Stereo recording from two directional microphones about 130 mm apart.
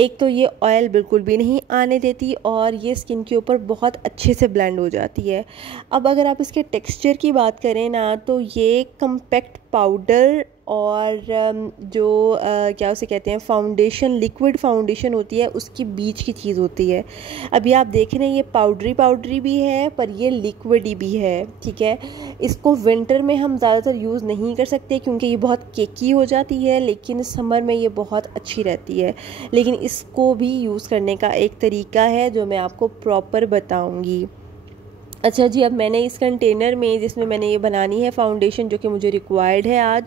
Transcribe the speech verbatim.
एक तो ये ऑयल बिल्कुल भी नहीं आने देती और ये स्किन के ऊपर बहुत अच्छे से ब्लेंड हो जाती है। अब अगर आप इसके टेक्सचर की बात करें ना, तो ये कम्पैक्ट पाउडर और जो आ, क्या उसे कहते हैं फाउंडेशन, लिक्विड फाउंडेशन होती है, उसकी बीच की चीज़ होती है। अभी आप देख रहे हैं ये पाउडरी पाउडरी भी है पर ये लिक्विड ही भी है, ठीक है। इसको विंटर में हम ज़्यादातर यूज़ नहीं कर सकते क्योंकि ये बहुत केकी हो जाती है, लेकिन समर में ये बहुत अच्छी रहती है। लेकिन इसको भी यूज़ करने का एक तरीका है जो मैं आपको प्रॉपर बताऊँगी। अच्छा जी, अब मैंने इस कंटेनर में जिसमें मैंने ये बनानी है फाउंडेशन जो कि मुझे रिक्वायर्ड है आज,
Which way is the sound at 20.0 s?
35° right (ahead or behind).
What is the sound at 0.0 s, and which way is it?
Speech, 40° right (ahead or behind).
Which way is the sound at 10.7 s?
35° right (ahead or behind).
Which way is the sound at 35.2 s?
40° right (ahead or behind).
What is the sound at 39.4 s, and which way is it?
A woman's voice, 60° right (ahead or behind).